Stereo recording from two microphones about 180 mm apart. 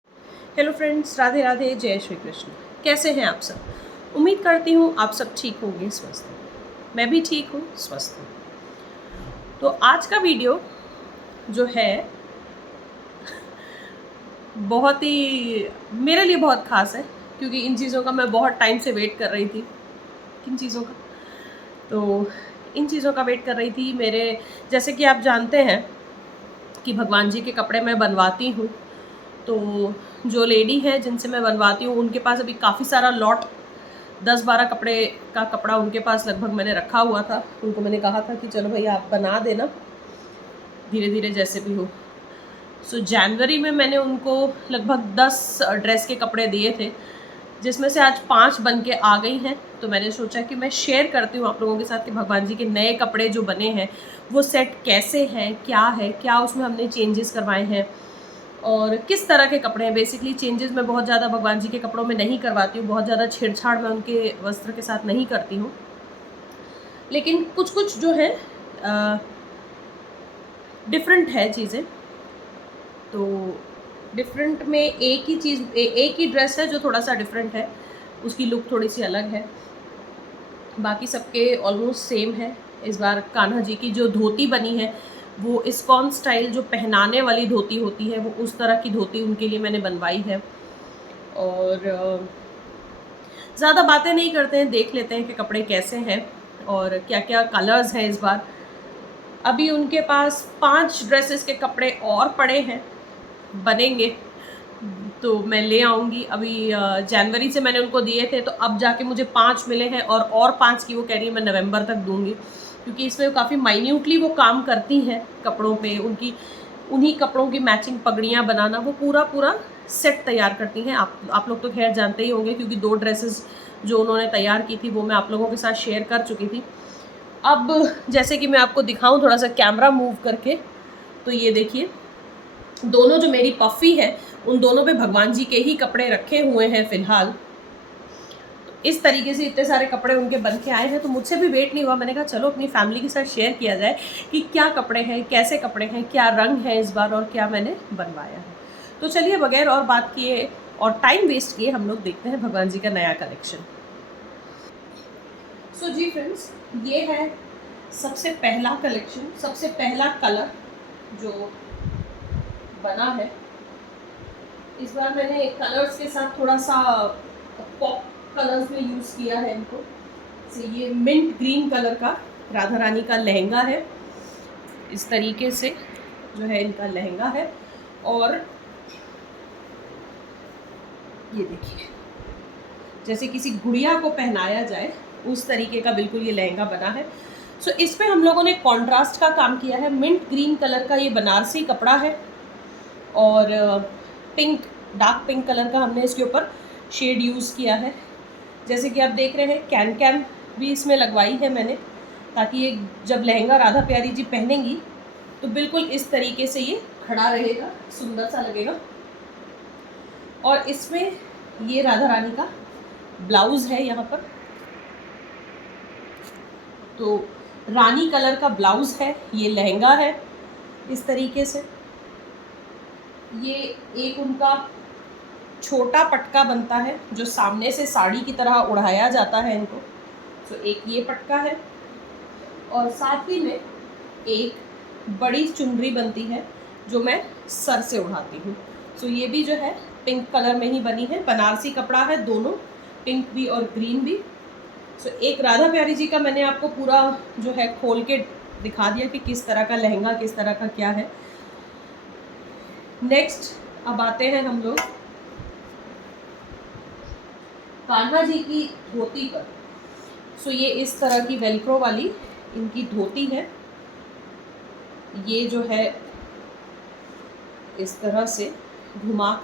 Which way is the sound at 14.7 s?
5° right (ahead or behind).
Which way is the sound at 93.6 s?
10° right (ahead or behind).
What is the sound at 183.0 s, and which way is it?
A woman's voice, 40° right (ahead or behind).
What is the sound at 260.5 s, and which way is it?
A woman's voice, 30° right (ahead or behind).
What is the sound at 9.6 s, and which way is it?
A woman's voice, 5° right (ahead or behind).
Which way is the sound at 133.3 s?
55° right (ahead or behind).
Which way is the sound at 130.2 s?
30° right (ahead or behind).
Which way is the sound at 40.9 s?
5° right (ahead or behind).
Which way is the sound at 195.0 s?
35° right (ahead or behind).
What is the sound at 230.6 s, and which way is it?
A woman's voice, 40° right (ahead or behind).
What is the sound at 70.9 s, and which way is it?
A woman's voice, 10° right (ahead or behind).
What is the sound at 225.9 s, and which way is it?
A woman's voice, 40° right (ahead or behind).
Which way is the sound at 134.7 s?
55° right (ahead or behind).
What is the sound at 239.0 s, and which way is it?
A woman's voice, 35° right (ahead or behind).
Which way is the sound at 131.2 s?
50° right (ahead or behind).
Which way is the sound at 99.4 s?
5° right (ahead or behind).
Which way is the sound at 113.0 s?
5° right (ahead or behind).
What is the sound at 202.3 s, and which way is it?
A woman's voice, 35° right (ahead or behind).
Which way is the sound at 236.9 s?
40° right (ahead or behind).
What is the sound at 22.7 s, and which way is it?
Speech, 5° right (ahead or behind).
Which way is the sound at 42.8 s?
5° right (ahead or behind).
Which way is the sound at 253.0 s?
40° right (ahead or behind).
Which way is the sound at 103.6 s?
10° right (ahead or behind).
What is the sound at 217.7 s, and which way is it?
A woman's voice, 25° right (ahead or behind).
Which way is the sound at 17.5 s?
Centre (ahead or behind).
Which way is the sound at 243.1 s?
40° right (ahead or behind).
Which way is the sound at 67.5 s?
Centre (ahead or behind).